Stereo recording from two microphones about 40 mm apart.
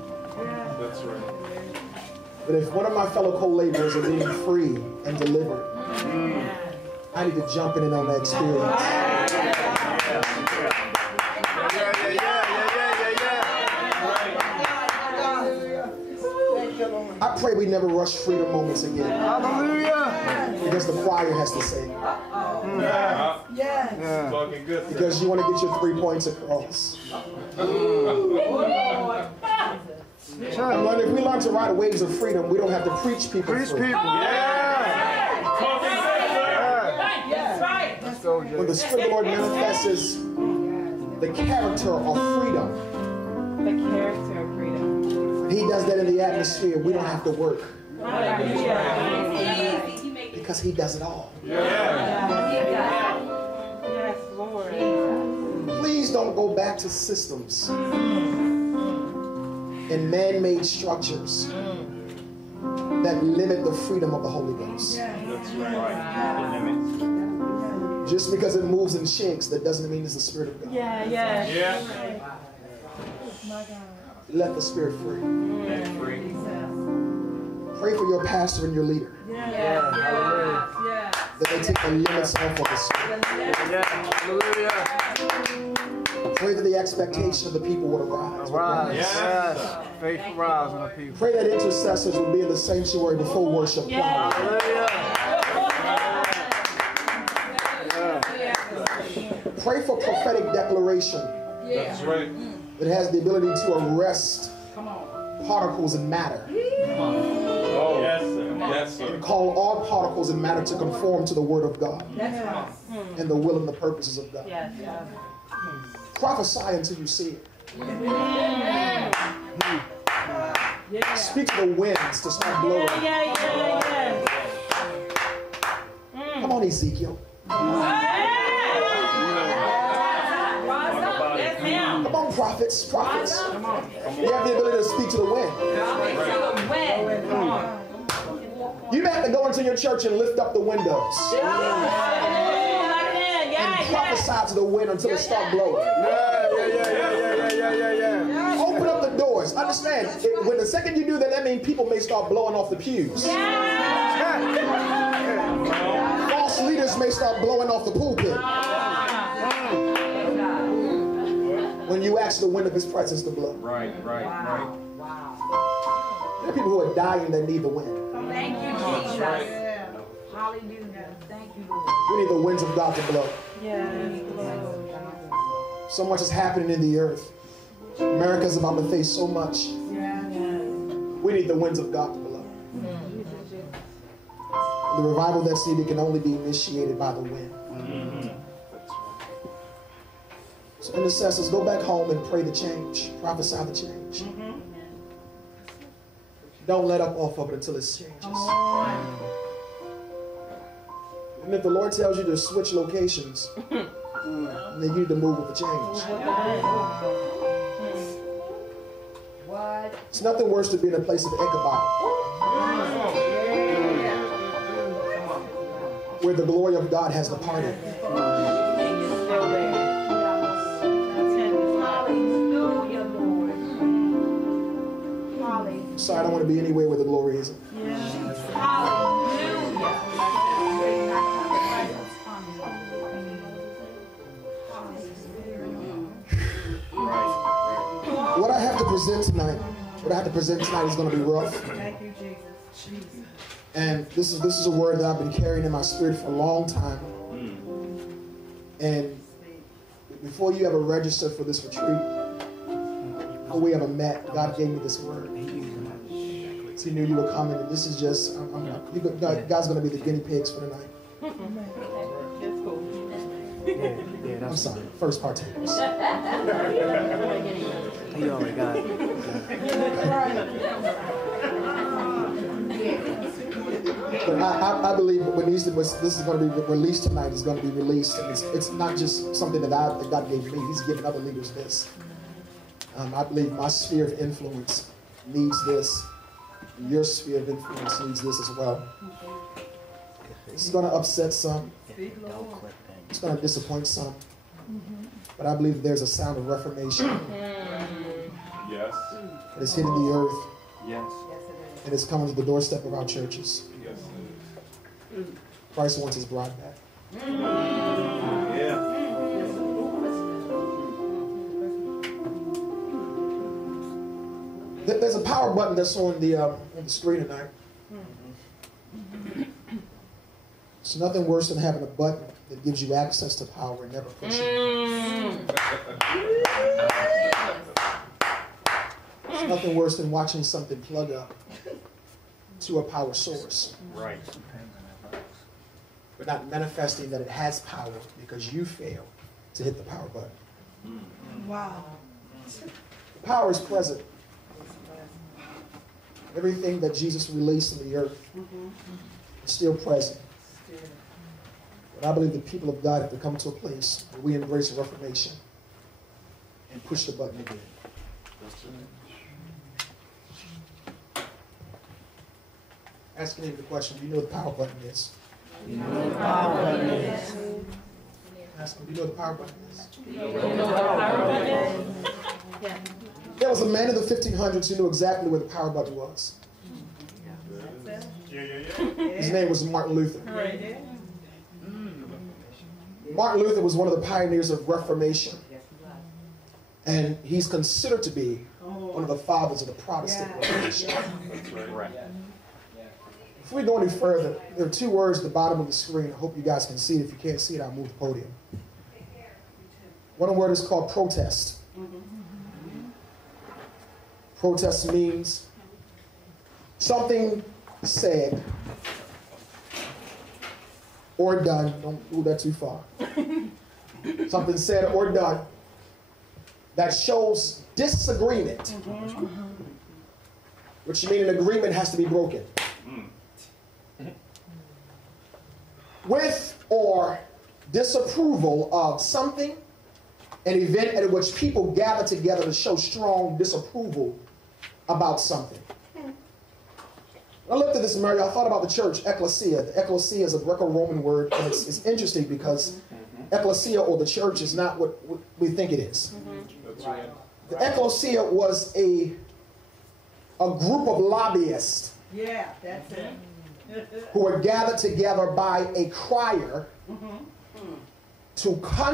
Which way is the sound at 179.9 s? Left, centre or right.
Centre.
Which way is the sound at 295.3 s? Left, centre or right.
Right.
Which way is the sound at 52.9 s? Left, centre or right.
Centre.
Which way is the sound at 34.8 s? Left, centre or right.
Centre.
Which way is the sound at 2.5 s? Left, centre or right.
Right.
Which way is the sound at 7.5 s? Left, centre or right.
Right.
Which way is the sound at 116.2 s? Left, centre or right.
Right.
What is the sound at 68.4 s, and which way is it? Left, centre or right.
Speech, right.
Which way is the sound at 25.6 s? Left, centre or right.
Centre.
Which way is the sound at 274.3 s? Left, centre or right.
Right.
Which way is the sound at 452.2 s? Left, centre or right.
Centre.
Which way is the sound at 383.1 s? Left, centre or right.
Right.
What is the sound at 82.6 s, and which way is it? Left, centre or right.
Speech, centre.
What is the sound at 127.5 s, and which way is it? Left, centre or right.
Speech, centre.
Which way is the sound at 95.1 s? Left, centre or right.
Centre.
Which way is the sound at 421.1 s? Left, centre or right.
Right.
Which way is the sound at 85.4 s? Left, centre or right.
Left.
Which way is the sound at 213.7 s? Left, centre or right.
Centre.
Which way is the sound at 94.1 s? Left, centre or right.
Centre.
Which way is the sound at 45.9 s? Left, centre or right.
Right.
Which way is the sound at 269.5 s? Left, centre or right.
Centre.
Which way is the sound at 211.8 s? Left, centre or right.
Centre.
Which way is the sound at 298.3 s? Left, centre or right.
Centre.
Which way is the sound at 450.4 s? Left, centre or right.
Right.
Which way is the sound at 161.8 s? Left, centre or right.
Right.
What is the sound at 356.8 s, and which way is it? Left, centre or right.
Speech, right.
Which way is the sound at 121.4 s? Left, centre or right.
Centre.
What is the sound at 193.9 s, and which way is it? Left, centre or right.
Music, right.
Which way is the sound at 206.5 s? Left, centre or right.
Centre.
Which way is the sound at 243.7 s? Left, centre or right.
Right.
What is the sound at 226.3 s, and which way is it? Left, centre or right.
Speech, right.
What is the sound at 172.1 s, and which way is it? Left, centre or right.
Speech, right.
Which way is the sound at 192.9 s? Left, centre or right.
Right.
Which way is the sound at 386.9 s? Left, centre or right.
Right.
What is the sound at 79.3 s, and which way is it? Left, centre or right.
Speech, centre.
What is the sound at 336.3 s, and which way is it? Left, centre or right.
Speech, right.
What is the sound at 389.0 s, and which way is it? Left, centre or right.
Speech, right.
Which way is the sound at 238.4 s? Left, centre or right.
Right.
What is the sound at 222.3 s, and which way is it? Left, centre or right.
Music, centre.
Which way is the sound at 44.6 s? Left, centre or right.
Centre.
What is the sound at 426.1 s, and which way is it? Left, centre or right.
Speech, right.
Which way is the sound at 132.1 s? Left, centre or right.
Right.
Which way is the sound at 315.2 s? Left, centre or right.
Right.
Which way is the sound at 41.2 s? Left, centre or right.
Right.